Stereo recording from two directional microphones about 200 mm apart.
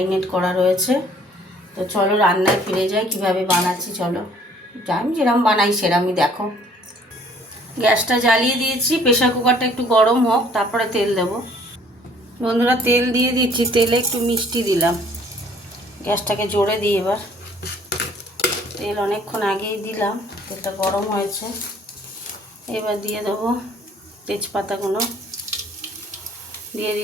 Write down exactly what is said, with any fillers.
Marinate করা রয়েছে। তো চলো রান্নায় ফিরে যাই, কিভাবে বানাচ্ছি চলো। আমি যেরকম বানাই সেরকমই দেখো। গ্যাসটা জ্বালিয়ে দিয়েছি, প্রেশার কুকারটা একটু গরম হোক, তারপরে তেল দেবো। বন্ধুরা তেল দিয়ে দিচ্ছি, তেলে একটু মিষ্টি দিলাম। গ্যাসটাকে জোরে দিই এবার। তেল অনেকক্ষণ আগেই দিলাম, তেলটা গরম হয়েছে। এবার দিয়ে দেবো তেজপাতাগুলো, দিয়ে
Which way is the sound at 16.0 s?
10° left (ahead or behind).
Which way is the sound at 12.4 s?
10° right (ahead or behind).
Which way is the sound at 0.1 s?
Centre (ahead or behind).